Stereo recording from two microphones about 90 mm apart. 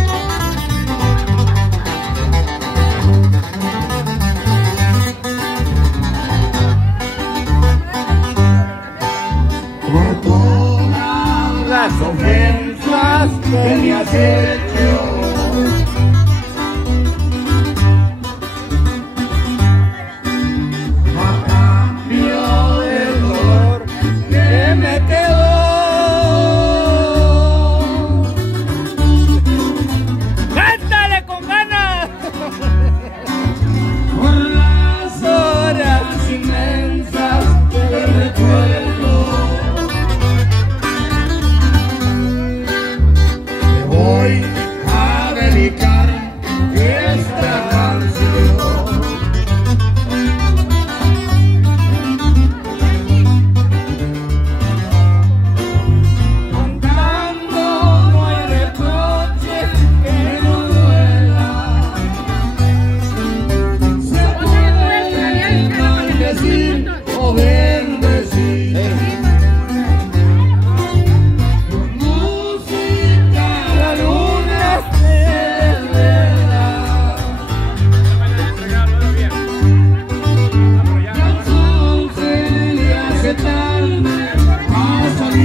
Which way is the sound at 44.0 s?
20° right (ahead or behind).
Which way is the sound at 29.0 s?
30° left (ahead or behind).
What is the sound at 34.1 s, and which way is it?
Music, 25° left (ahead or behind).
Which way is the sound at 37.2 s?
20° left (ahead or behind).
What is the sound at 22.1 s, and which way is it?
Music, 20° left (ahead or behind).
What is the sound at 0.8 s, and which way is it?
Music, 10° right (ahead or behind).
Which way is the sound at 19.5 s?
25° left (ahead or behind).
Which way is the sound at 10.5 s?
45° right (ahead or behind).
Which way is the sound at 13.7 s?
20° left (ahead or behind).